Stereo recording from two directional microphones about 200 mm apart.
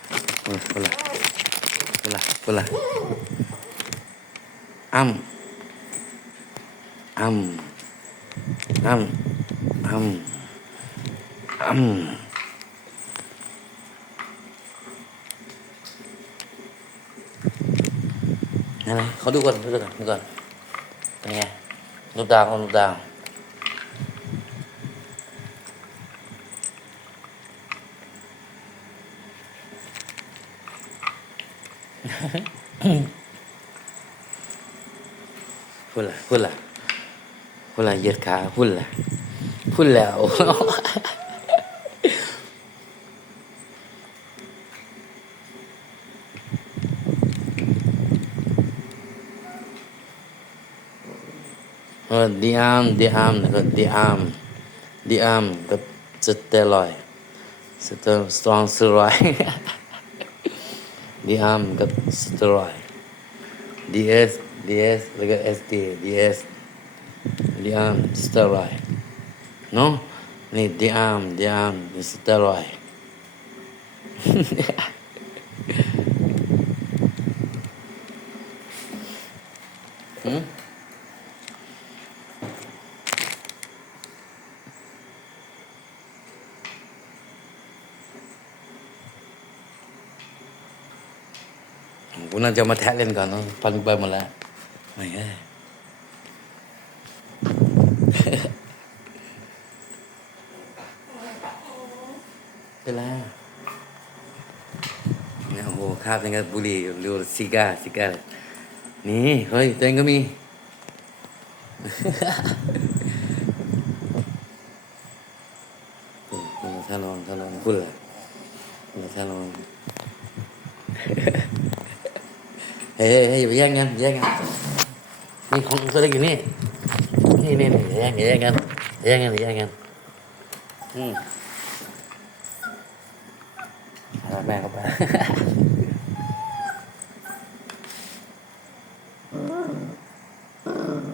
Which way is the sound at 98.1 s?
20° left (ahead or behind).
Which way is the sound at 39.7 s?
5° left (ahead or behind).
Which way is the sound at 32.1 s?
5° right (ahead or behind).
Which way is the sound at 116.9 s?
20° left (ahead or behind).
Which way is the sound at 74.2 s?
15° left (ahead or behind).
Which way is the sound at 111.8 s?
20° left (ahead or behind).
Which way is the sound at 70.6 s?
20° left (ahead or behind).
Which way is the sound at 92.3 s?
10° left (ahead or behind).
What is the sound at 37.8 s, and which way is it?
Speech, 10° left (ahead or behind).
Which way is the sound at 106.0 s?
10° left (ahead or behind).